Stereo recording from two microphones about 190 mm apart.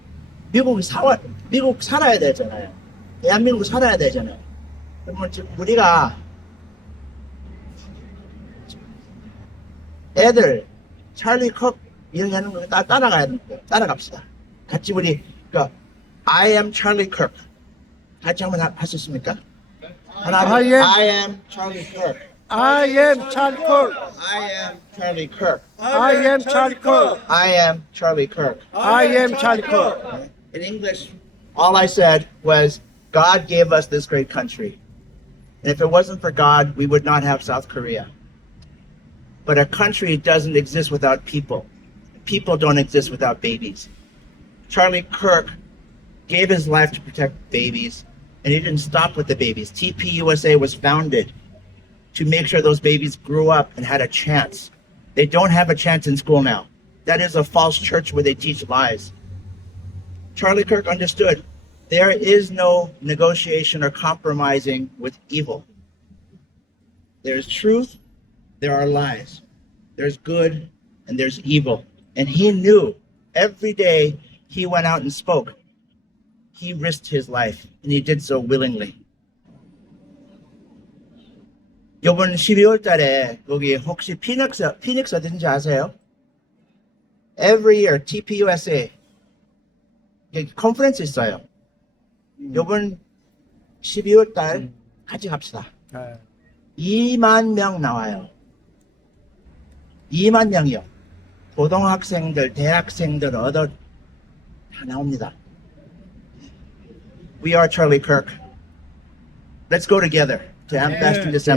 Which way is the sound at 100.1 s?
25° left (ahead or behind).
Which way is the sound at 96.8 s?
20° left (ahead or behind).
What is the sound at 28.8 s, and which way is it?
A man's voice, 5° left (ahead or behind).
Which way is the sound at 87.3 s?
20° left (ahead or behind).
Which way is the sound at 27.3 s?
20° left (ahead or behind).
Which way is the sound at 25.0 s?
35° left (ahead or behind).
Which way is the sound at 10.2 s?
20° left (ahead or behind).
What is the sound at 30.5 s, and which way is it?
A man's voice, 65° left (ahead or behind).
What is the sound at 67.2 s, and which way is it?
A man's voice, 25° left (ahead or behind).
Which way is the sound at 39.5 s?
15° left (ahead or behind).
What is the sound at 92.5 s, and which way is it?
Speech, 20° left (ahead or behind).